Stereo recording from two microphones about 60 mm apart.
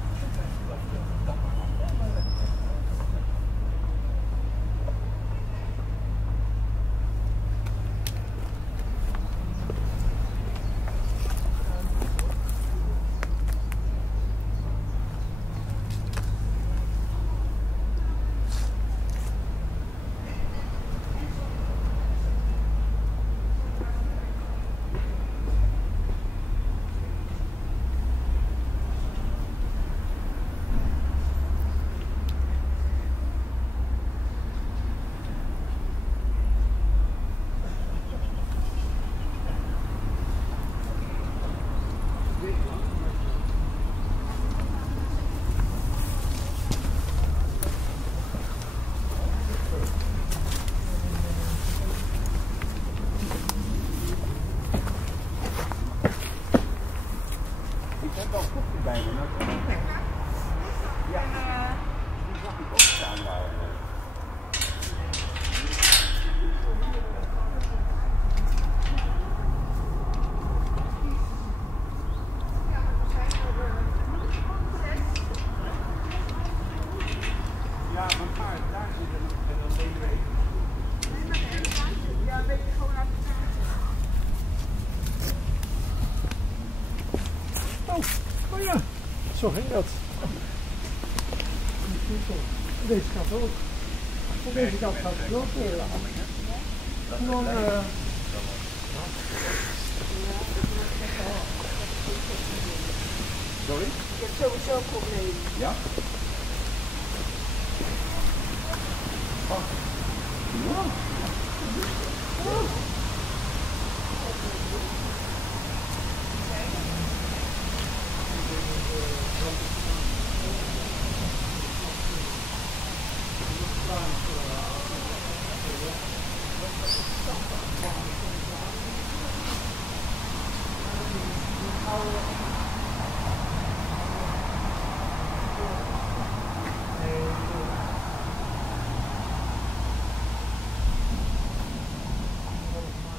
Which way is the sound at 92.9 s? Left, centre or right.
Centre.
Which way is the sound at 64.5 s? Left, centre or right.
Right.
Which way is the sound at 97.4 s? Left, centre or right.
Left.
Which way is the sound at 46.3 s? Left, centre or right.
Centre.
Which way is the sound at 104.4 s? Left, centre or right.
Centre.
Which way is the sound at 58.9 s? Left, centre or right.
Right.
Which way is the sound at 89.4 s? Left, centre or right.
Right.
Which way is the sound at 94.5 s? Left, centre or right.
Centre.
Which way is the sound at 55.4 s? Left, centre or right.
Centre.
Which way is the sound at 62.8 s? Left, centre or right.
Right.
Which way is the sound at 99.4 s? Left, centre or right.
Left.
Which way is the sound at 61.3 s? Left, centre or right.
Right.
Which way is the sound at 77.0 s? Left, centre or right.
Centre.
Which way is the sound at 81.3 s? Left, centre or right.
Right.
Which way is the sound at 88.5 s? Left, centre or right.
Right.